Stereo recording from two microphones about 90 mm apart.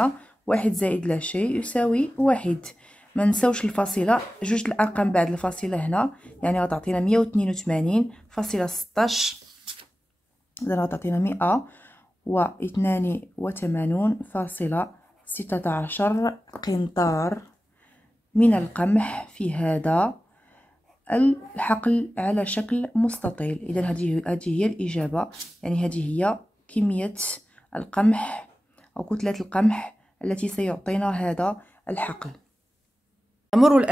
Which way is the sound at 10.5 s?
25° left (ahead or behind).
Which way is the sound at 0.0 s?
15° left (ahead or behind).